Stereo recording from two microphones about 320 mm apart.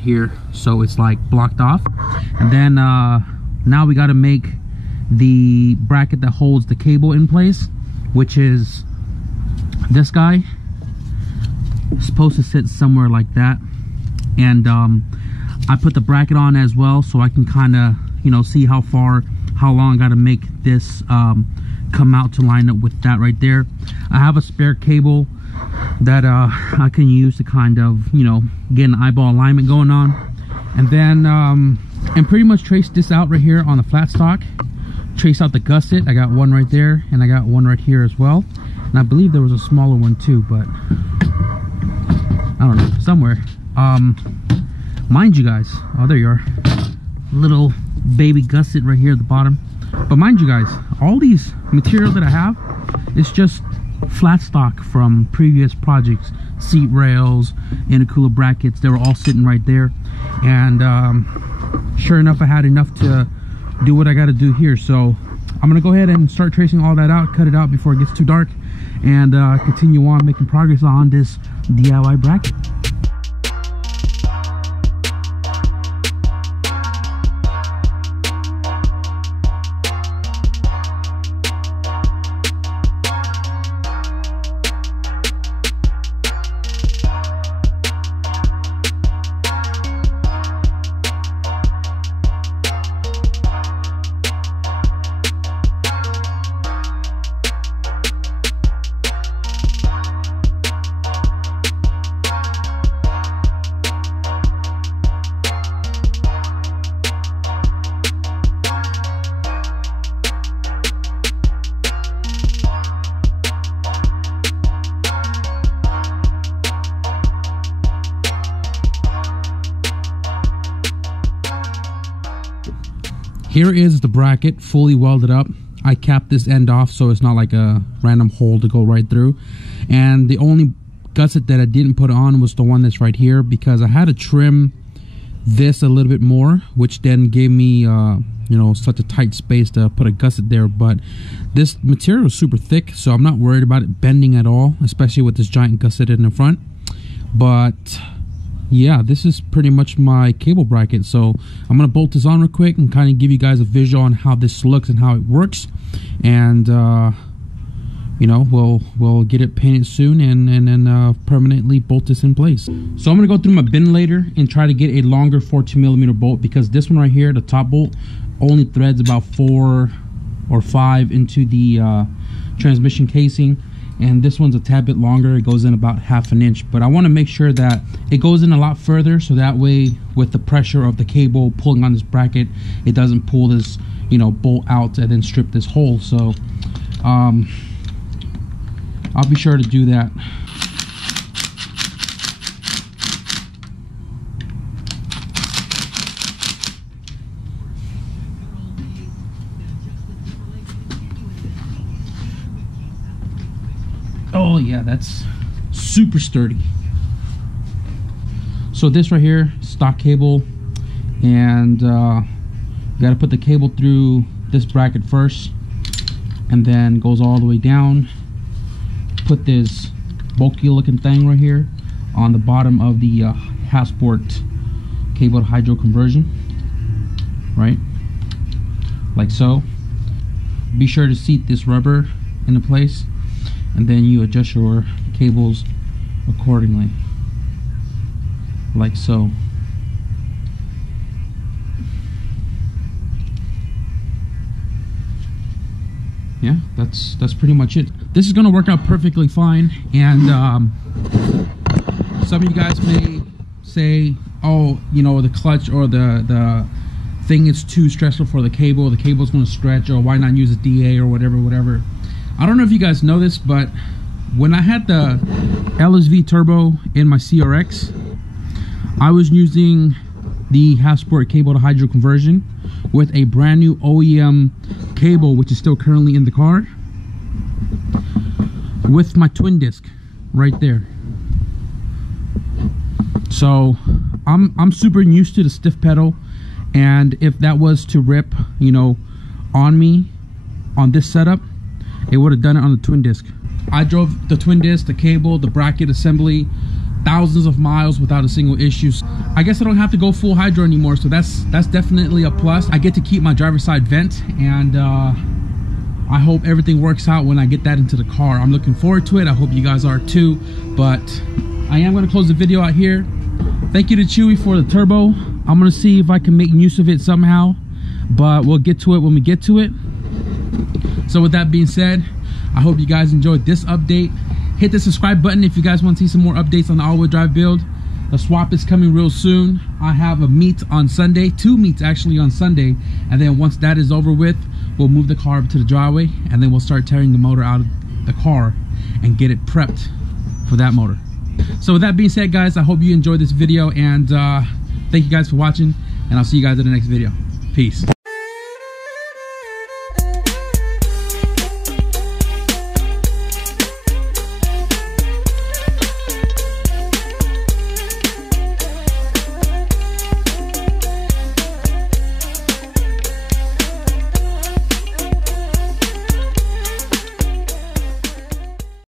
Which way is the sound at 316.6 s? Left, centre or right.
Centre.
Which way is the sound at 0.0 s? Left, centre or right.
Centre.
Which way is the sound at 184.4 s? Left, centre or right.
Centre.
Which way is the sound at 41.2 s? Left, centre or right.
Centre.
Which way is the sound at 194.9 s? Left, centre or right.
Centre.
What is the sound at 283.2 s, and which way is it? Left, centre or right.
Speech, centre.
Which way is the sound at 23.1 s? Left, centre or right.
Centre.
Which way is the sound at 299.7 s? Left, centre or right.
Centre.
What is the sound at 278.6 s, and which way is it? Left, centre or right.
Speech, centre.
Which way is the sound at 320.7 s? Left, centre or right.
Centre.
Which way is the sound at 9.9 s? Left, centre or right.
Centre.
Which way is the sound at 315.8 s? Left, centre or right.
Centre.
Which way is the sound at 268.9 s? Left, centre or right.
Centre.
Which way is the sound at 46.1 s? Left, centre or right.
Centre.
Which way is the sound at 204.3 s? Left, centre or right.
Centre.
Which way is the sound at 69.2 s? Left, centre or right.
Centre.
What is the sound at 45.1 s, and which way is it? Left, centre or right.
Speech, centre.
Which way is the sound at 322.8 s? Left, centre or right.
Centre.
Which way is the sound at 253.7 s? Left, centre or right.
Centre.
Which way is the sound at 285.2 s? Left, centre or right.
Centre.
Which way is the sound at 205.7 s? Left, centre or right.
Centre.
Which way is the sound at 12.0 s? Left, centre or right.
Centre.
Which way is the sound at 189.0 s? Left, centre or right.
Centre.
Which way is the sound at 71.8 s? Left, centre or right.
Centre.